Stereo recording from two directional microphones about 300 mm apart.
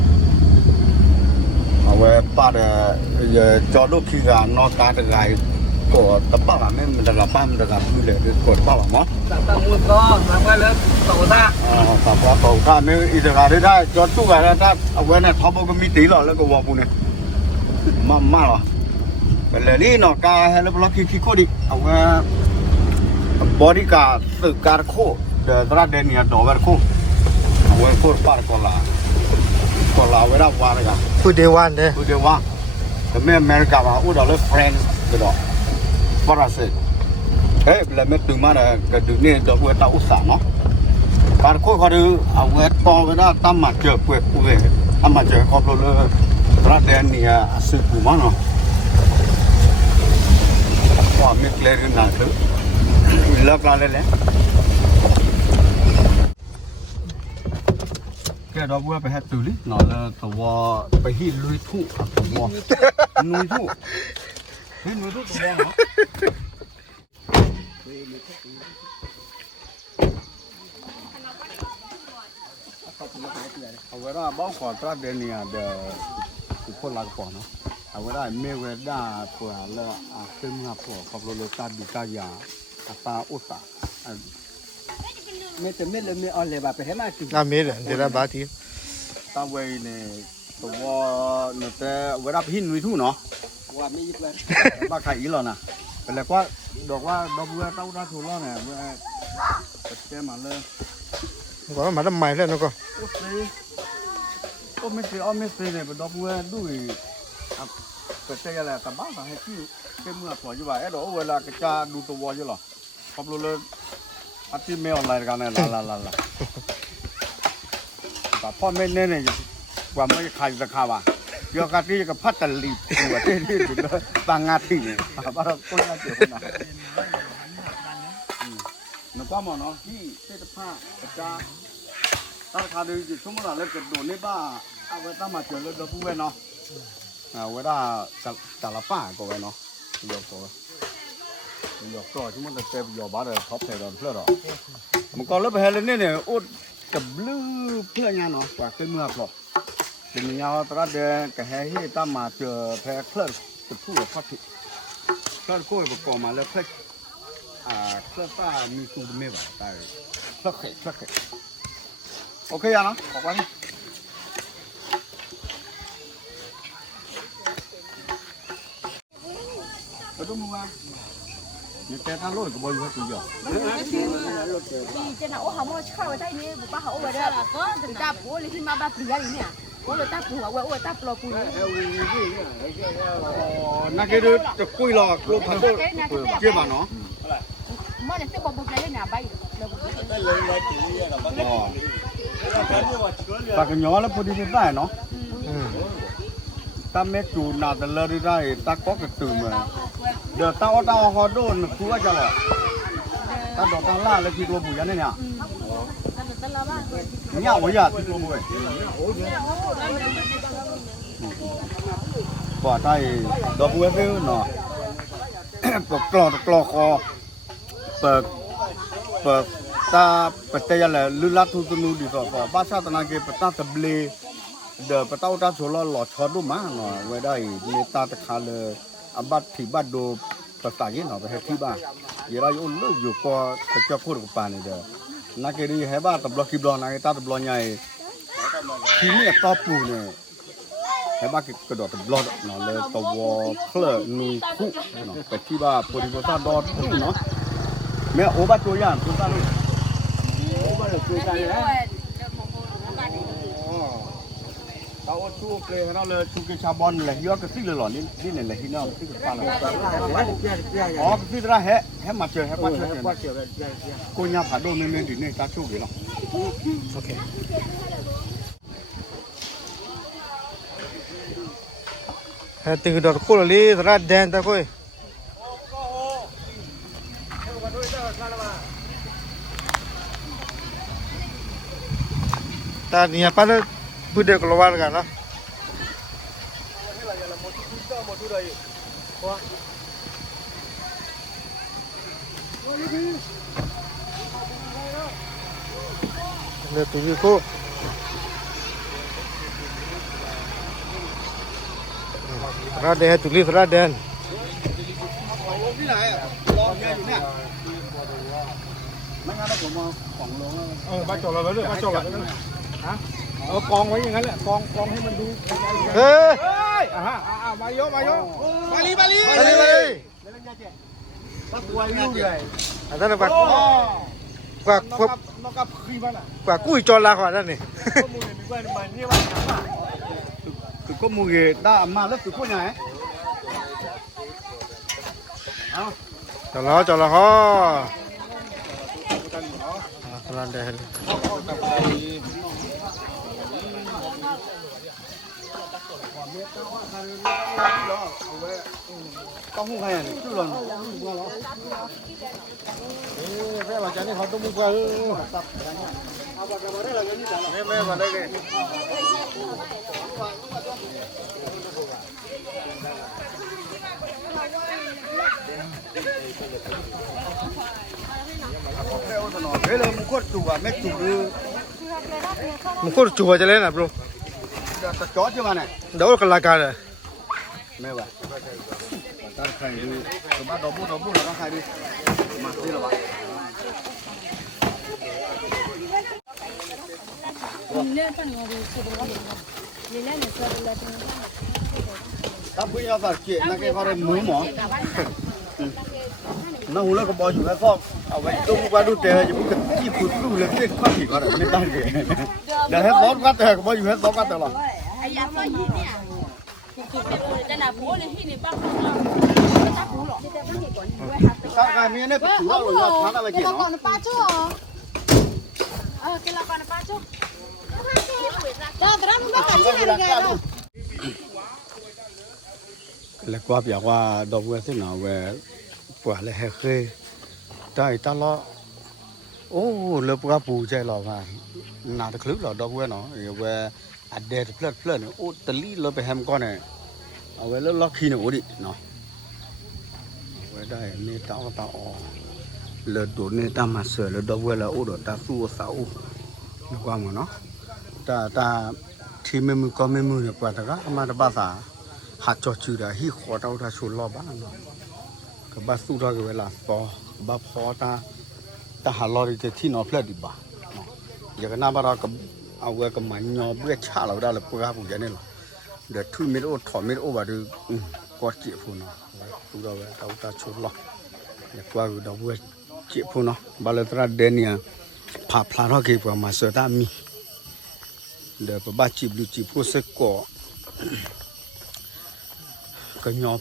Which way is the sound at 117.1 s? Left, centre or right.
Right.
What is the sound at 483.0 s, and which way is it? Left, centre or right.
Speech, right.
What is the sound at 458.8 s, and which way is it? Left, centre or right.
Speech, centre.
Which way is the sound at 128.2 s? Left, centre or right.
Centre.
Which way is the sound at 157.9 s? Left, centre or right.
Right.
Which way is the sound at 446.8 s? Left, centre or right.
Centre.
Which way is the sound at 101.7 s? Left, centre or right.
Centre.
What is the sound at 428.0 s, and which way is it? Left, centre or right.
Speech, centre.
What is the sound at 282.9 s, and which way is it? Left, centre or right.
Speech, centre.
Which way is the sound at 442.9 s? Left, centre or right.
Centre.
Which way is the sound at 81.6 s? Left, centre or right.
Centre.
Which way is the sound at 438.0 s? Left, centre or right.
Centre.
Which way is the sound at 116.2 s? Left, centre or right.
Right.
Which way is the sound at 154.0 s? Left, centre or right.
Right.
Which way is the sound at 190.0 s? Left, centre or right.
Centre.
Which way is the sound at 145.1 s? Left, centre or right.
Centre.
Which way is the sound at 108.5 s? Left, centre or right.
Centre.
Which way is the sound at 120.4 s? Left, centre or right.
Centre.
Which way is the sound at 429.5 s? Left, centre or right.
Centre.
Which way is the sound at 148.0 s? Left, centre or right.
Left.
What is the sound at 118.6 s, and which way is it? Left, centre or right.
Speech, centre.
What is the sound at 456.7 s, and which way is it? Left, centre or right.
Speech, right.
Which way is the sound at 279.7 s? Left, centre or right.
Centre.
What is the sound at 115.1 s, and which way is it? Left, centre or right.
Speech, centre.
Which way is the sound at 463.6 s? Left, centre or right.
Centre.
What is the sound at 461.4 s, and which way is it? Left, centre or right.
Speech, centre.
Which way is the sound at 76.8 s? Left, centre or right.
Centre.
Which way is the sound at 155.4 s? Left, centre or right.
Right.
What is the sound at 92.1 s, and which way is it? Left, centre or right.
Speech, centre.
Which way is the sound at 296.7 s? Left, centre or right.
Centre.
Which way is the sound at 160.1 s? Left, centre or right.
Right.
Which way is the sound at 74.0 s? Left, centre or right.
Centre.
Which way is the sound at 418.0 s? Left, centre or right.
Right.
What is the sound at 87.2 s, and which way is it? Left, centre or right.
Speech, centre.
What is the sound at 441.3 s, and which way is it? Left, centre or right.
Speech, centre.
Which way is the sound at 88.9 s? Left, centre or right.
Centre.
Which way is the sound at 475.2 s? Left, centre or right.
Right.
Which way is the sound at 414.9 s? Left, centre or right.
Right.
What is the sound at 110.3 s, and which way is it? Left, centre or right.
Speech, centre.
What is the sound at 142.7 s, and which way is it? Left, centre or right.
Speech, centre.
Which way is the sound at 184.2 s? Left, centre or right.
Right.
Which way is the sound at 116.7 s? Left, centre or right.
Right.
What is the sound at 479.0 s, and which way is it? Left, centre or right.
Speech, right.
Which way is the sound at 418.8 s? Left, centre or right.
Centre.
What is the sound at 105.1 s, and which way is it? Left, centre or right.
Speech, centre.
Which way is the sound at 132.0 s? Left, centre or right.
Right.